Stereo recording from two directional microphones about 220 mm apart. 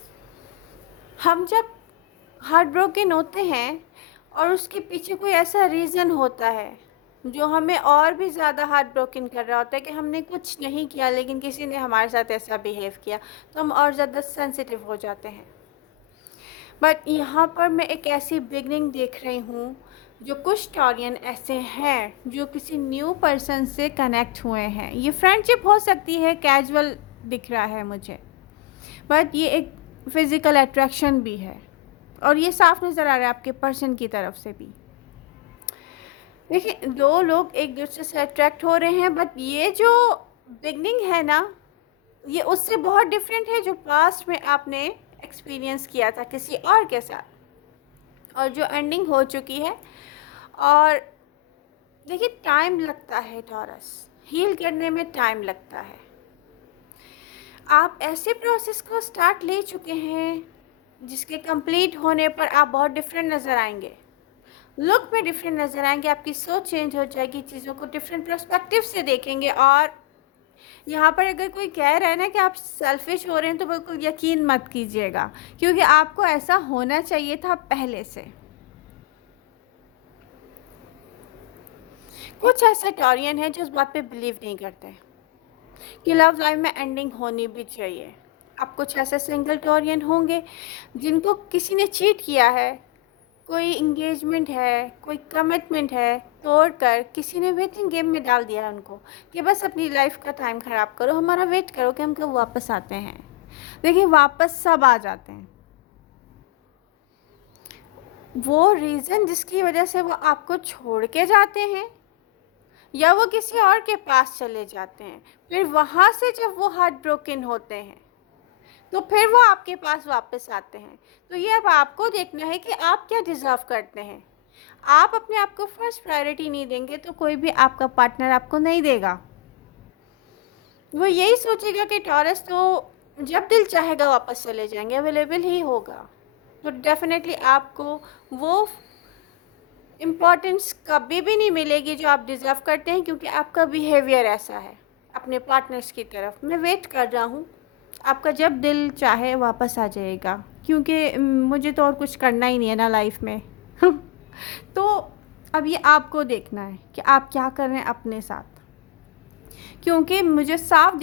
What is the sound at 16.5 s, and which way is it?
A woman's voice, 45° left (ahead or behind).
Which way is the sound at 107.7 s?
45° left (ahead or behind).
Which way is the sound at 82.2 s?
45° left (ahead or behind).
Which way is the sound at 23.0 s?
40° left (ahead or behind).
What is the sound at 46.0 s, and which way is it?
A woman's voice, 45° left (ahead or behind).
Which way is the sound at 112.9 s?
45° left (ahead or behind).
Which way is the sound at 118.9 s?
45° left (ahead or behind).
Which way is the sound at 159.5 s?
45° left (ahead or behind).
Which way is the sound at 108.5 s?
45° left (ahead or behind).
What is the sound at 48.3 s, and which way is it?
A woman's voice, 45° left (ahead or behind).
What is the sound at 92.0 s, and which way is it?
A woman's voice, 45° left (ahead or behind).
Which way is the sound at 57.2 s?
45° left (ahead or behind).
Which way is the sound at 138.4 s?
45° left (ahead or behind).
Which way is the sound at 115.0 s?
45° left (ahead or behind).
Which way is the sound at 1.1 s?
40° left (ahead or behind).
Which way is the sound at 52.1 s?
45° left (ahead or behind).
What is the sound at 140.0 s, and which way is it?
A woman's voice, 45° left (ahead or behind).